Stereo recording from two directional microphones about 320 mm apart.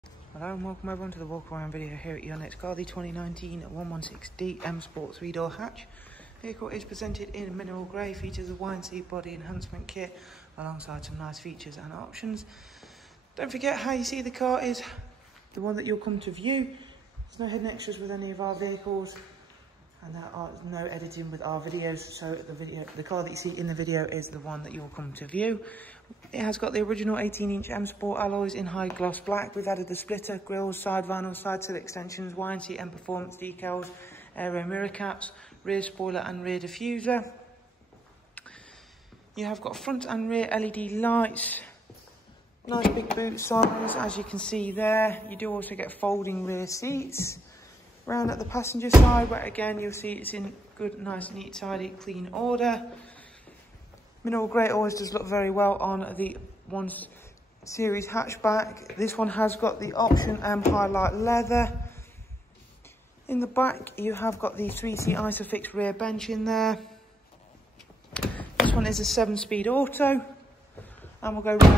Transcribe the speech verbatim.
Hello and welcome everyone to the walk around video here at your next car, the twenty nineteen one one six D M Sport three door hatch. Vehicle is presented in mineral grey, features a wine seat body enhancement kit alongside some nice features and options. Don't forget how you see the car is the one that you'll come to view. There's no hidden extras with any of our vehicles, and there are no editing with our videos, so the video, the car that you see in the video is the one that you'll come to view. It has got the original eighteen inch M Sport alloys in high gloss black. We've added the splitter, grills, side vinyl, side sill extensions, wine seat and performance decals, aero mirror caps, rear spoiler and rear diffuser. You have got front and rear L E D lights, nice big boot size as you can see there. You do also get folding rear seats. Round at the passenger side, where again you'll see it's in good, nice, neat, tidy, clean order. Mineral grey always does look very well on the one series hatchback. This one has got the option M highlight leather. In the back you have got the three seat Isofix rear bench in there. This one is a seven speed auto, and we'll go round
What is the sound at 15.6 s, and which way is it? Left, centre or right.
Speech, centre.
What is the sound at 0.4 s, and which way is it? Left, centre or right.
A man's voice, centre.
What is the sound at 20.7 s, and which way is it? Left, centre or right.
Speech, centre.